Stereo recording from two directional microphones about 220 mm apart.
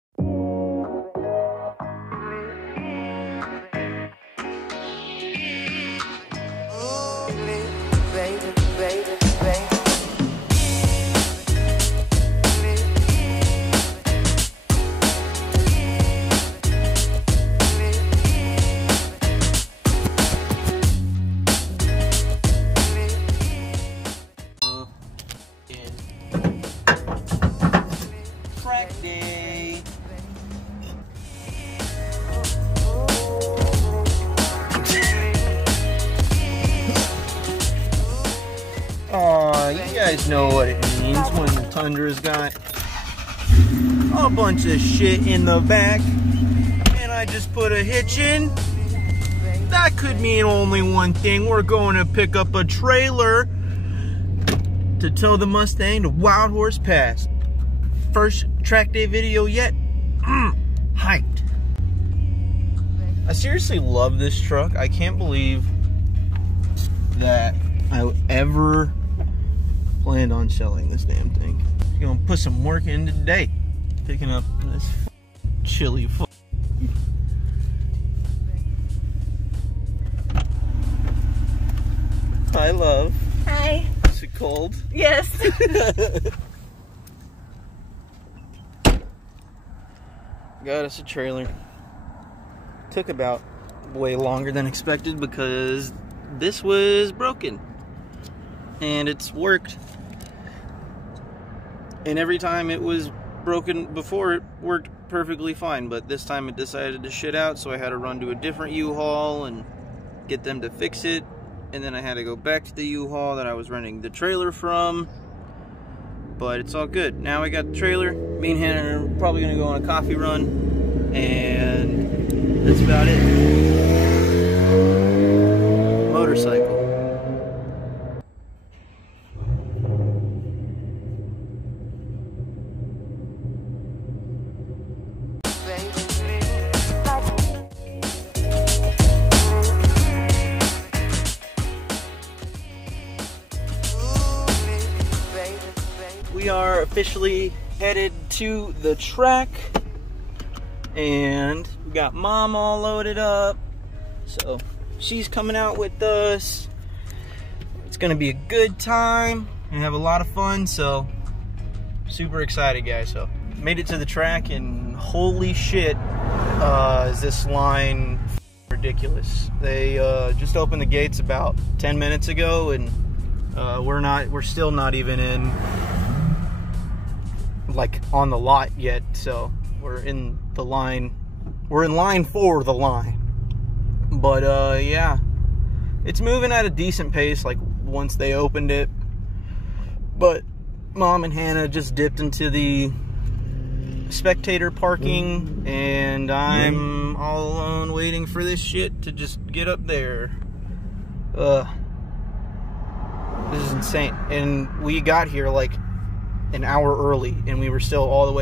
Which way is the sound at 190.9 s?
10° right (ahead or behind).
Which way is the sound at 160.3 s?
5° right (ahead or behind).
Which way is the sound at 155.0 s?
25° right (ahead or behind).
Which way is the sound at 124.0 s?
45° left (ahead or behind).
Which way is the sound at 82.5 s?
40° left (ahead or behind).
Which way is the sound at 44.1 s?
5° right (ahead or behind).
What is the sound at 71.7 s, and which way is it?
Speech, centre (ahead or behind).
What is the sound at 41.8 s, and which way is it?
Speech, 15° right (ahead or behind).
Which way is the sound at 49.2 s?
Centre (ahead or behind).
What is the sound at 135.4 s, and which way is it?
Music, centre (ahead or behind).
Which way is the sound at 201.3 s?
Centre (ahead or behind).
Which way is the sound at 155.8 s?
10° right (ahead or behind).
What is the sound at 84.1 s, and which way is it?
Vehicle, 50° left (ahead or behind).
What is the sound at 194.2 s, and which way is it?
Speech, centre (ahead or behind).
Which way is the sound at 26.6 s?
Centre (ahead or behind).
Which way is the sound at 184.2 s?
10° right (ahead or behind).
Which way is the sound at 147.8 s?
5° right (ahead or behind).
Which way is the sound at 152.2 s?
20° right (ahead or behind).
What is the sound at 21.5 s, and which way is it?
Music, centre (ahead or behind).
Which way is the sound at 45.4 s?
15° left (ahead or behind).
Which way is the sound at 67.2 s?
35° left (ahead or behind).